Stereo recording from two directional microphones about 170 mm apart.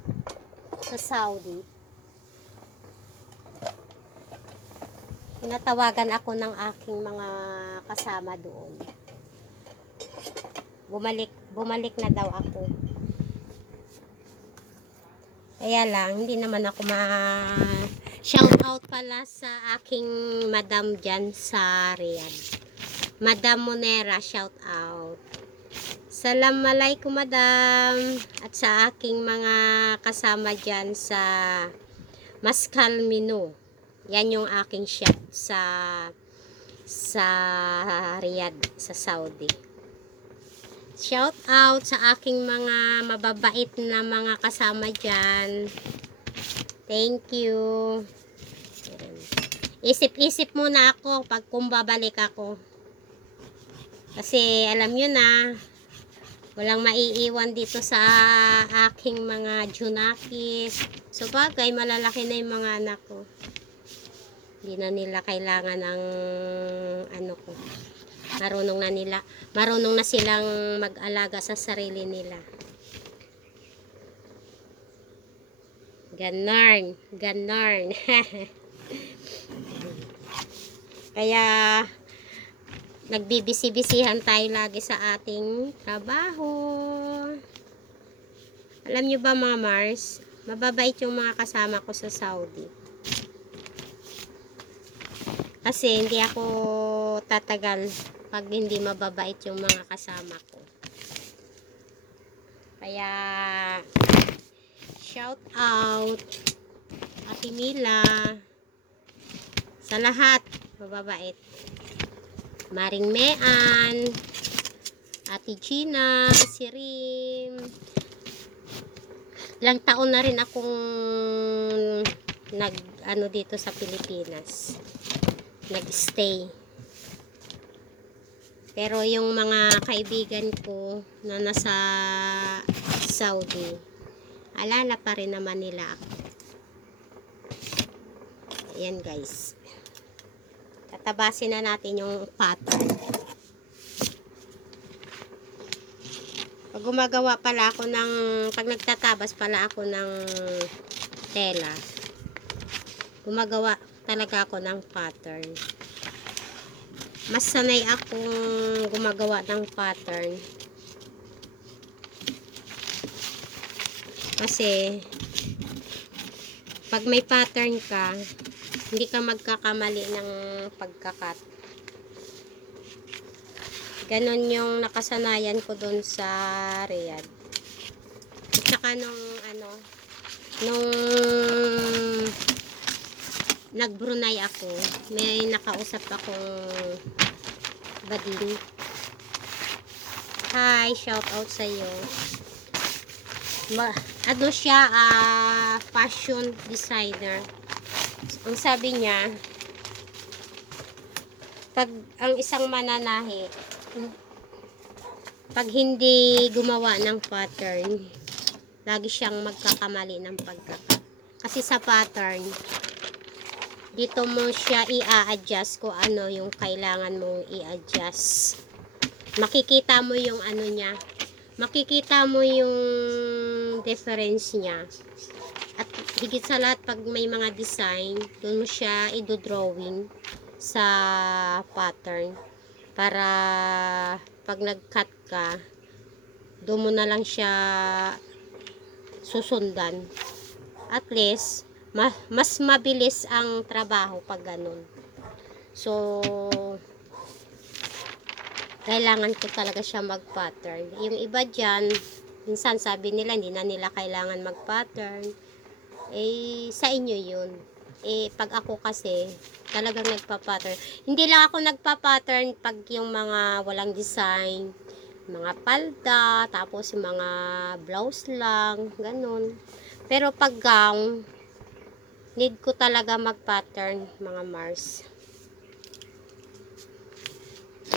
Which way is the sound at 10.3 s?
10° right (ahead or behind).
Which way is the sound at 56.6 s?
30° right (ahead or behind).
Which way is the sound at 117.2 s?
35° right (ahead or behind).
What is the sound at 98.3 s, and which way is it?
Speech, 50° right (ahead or behind).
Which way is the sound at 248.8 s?
25° right (ahead or behind).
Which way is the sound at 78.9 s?
30° right (ahead or behind).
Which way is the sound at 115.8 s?
35° right (ahead or behind).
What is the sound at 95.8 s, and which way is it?
Speech, 35° right (ahead or behind).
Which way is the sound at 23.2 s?
30° right (ahead or behind).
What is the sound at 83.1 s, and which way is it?
A woman's voice, 30° right (ahead or behind).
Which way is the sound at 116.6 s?
35° right (ahead or behind).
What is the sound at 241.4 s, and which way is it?
A woman's voice, 5° right (ahead or behind).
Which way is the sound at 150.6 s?
5° left (ahead or behind).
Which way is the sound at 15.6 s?
15° right (ahead or behind).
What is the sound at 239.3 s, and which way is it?
A woman's voice, 30° right (ahead or behind).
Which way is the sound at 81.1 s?
35° right (ahead or behind).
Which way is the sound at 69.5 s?
40° right (ahead or behind).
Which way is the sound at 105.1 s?
40° right (ahead or behind).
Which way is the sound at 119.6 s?
35° right (ahead or behind).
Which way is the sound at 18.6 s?
35° right (ahead or behind).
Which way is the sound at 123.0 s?
40° right (ahead or behind).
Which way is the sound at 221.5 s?
25° right (ahead or behind).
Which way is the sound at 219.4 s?
25° right (ahead or behind).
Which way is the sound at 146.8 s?
40° right (ahead or behind).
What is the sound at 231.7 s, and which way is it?
Speech, 30° right (ahead or behind).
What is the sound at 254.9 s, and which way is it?
Speech, 30° right (ahead or behind).